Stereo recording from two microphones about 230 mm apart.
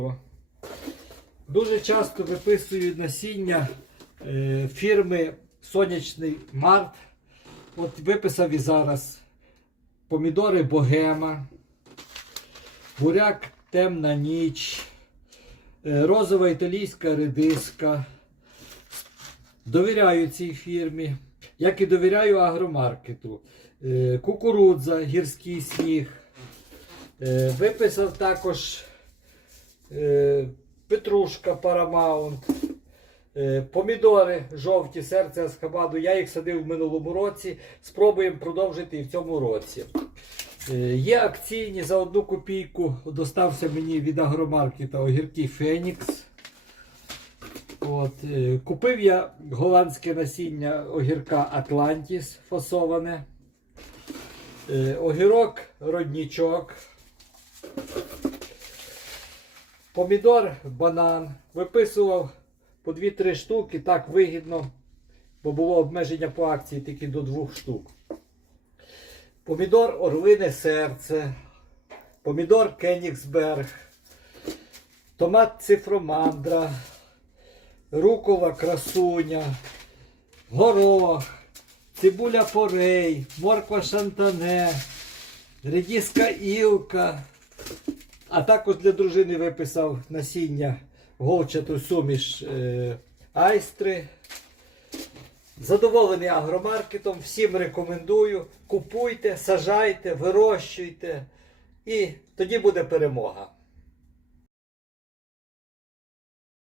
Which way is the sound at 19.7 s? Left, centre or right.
Left.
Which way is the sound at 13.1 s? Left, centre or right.
Left.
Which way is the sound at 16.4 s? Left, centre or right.
Left.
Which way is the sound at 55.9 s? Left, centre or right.
Left.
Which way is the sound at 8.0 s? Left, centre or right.
Left.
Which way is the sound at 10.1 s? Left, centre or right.
Left.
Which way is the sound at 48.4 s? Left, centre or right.
Left.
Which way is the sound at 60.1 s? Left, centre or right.
Centre.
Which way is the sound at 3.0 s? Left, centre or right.
Left.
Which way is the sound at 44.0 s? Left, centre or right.
Left.